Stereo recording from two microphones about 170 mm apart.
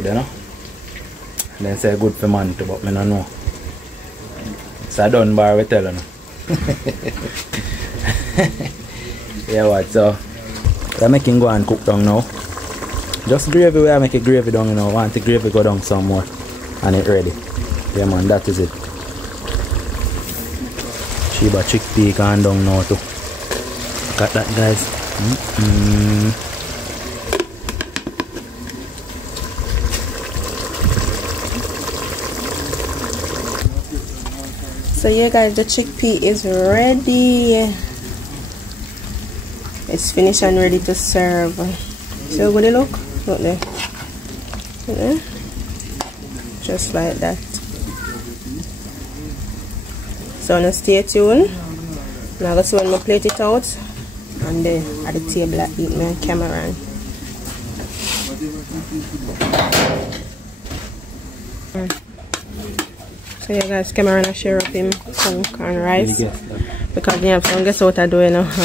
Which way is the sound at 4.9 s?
5° right (ahead or behind).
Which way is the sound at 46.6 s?
15° left (ahead or behind).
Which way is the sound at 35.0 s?
20° left (ahead or behind).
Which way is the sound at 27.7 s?
10° right (ahead or behind).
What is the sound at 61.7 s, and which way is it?
Speech, 5° left (ahead or behind).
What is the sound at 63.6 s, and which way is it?
Speech, 5° left (ahead or behind).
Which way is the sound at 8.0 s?
10° right (ahead or behind).